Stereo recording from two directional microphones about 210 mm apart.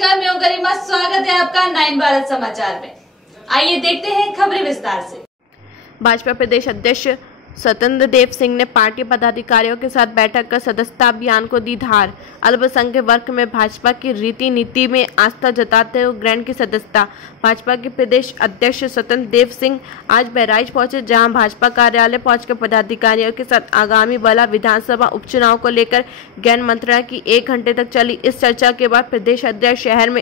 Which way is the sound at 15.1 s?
35° left (ahead or behind).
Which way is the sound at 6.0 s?
35° left (ahead or behind).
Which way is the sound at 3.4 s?
Centre (ahead or behind).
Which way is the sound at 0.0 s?
Centre (ahead or behind).